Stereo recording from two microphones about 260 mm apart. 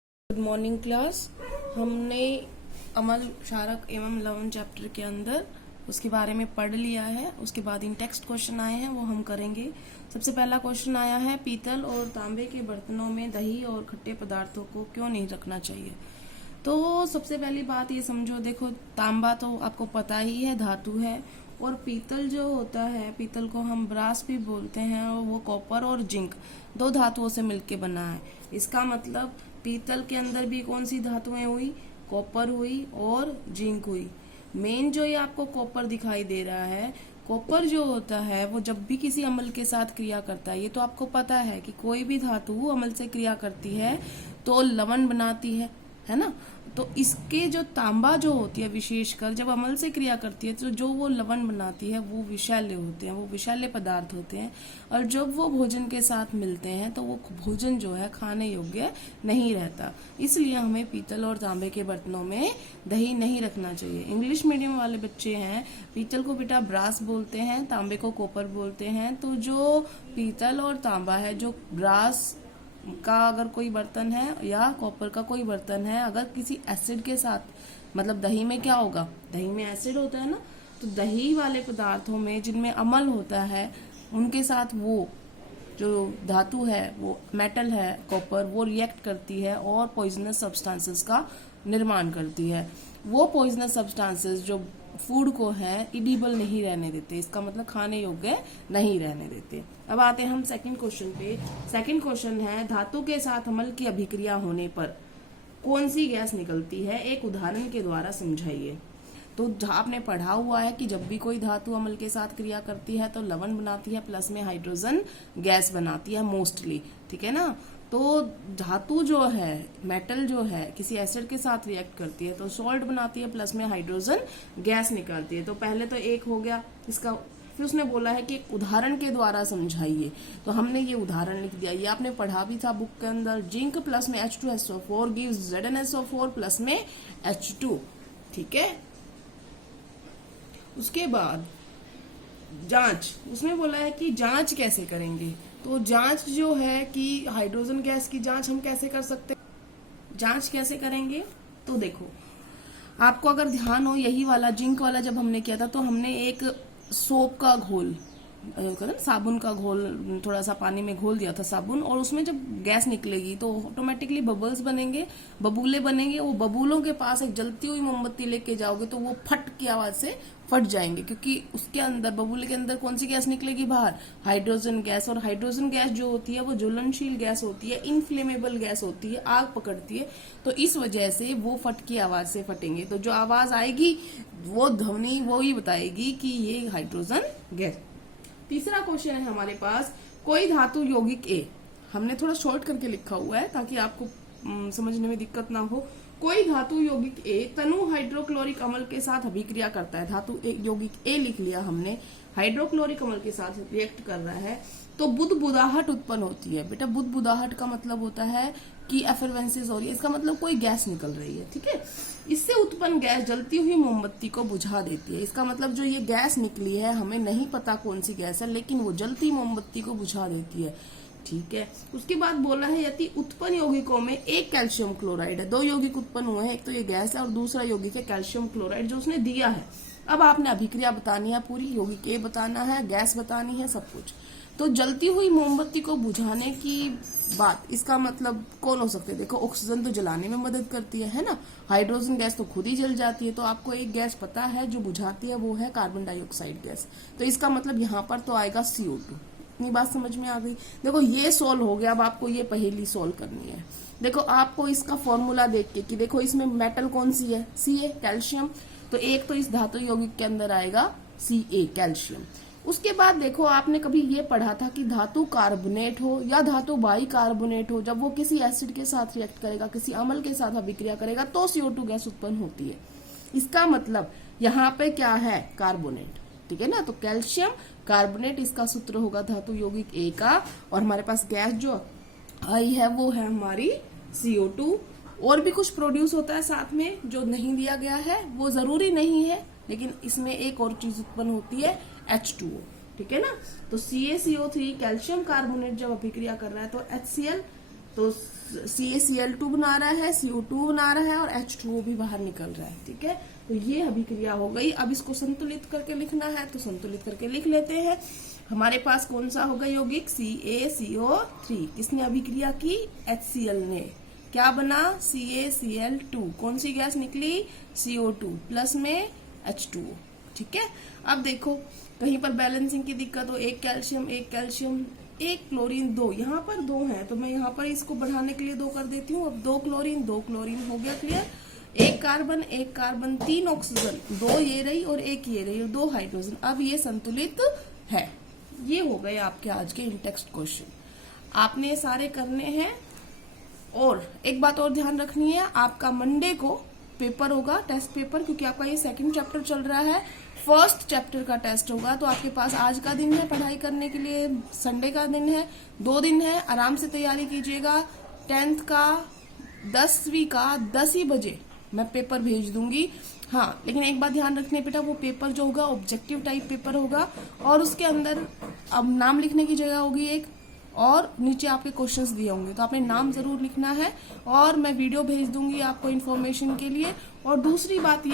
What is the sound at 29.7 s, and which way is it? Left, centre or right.
Speech, left.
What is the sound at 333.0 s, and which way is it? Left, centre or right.
Speech, left.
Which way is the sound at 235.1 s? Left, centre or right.
Left.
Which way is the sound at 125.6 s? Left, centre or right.
Left.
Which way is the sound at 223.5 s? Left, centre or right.
Left.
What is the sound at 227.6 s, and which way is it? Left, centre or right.
A woman's voice, centre.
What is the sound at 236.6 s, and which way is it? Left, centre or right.
A man's voice, left.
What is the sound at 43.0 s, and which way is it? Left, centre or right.
A woman's voice, left.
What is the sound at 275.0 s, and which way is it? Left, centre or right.
A woman's voice, left.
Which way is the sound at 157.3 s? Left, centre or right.
Left.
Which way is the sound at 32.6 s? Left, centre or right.
Left.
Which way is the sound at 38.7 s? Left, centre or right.
Left.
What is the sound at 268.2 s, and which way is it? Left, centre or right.
A woman's voice, left.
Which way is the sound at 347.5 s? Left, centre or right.
Left.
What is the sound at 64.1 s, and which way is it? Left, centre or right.
A man's voice, left.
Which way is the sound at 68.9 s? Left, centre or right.
Left.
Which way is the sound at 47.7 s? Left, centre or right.
Left.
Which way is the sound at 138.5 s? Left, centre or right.
Left.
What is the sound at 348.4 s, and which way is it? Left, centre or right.
A woman's voice, left.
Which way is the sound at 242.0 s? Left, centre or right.
Left.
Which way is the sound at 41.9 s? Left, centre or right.
Left.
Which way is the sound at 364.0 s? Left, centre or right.
Left.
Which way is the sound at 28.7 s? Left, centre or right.
Left.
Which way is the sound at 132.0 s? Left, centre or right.
Centre.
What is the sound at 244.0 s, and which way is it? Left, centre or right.
A woman's voice, centre.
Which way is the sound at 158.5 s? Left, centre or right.
Left.